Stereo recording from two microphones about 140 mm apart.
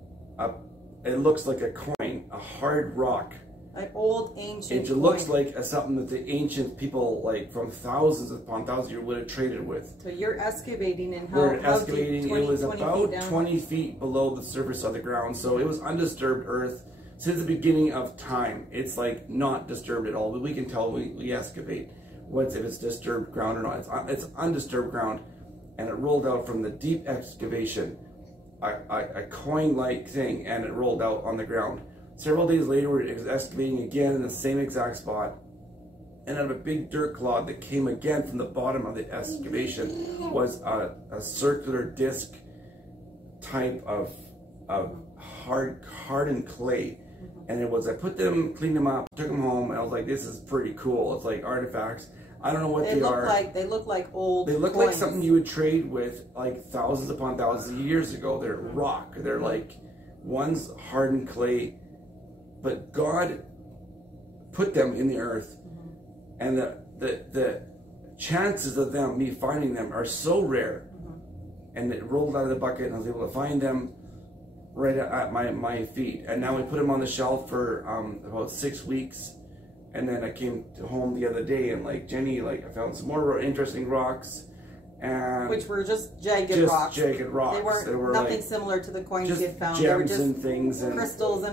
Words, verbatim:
a, it looks like a coin, a hard rock. An old ancient It coin. looks like a, something that the ancient people, like from thousands upon thousands of years, would have traded with. So you're excavating and how, We're how excavating. deep? twenty, it was about feet twenty feet below the surface of the ground. So it was undisturbed earth since the beginning of time. It's like not disturbed at all. But we can tell we, we excavate what's if it's disturbed ground or not. It's, it's undisturbed ground. And it rolled out from the deep excavation, a, a, a coin-like thing, and it rolled out on the ground. Several days later, we were excavating again in the same exact spot, and out of a big dirt clod that came again from the bottom of the excavation was a, a circular disc type of, of hard hardened clay. And it was, I put them, cleaned them up, took them home, and I was like, this is pretty cool. It's like artifacts. I don't know what they, they look are. Like, they look like old They look coins. like something you would trade with like thousands upon thousands of years ago. They're rock. They're like, one's hardened clay. But God put them in the earth, mm-hmm. and the, the the chances of them, me finding them, are so rare. Mm-hmm. And it rolled out of the bucket, and I was able to find them right at my, my feet. And now we put them on the shelf for um, about six weeks. And then I came home the other day, and like Jenny, like I found some more interesting rocks. And which were just jagged just rocks. jagged rocks. They were, they were nothing like similar to the coins you had found. Gems they were just and things and crystals and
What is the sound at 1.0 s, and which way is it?
Speech, 10° right (ahead or behind).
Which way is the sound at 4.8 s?
15° right (ahead or behind).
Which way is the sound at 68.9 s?
15° right (ahead or behind).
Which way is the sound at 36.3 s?
15° right (ahead or behind).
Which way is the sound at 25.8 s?
10° right (ahead or behind).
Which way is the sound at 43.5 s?
15° right (ahead or behind).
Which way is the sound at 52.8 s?
25° left (ahead or behind).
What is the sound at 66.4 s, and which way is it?
A man's voice, 15° right (ahead or behind).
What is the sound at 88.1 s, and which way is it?
Speech, 25° left (ahead or behind).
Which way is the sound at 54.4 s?
15° right (ahead or behind).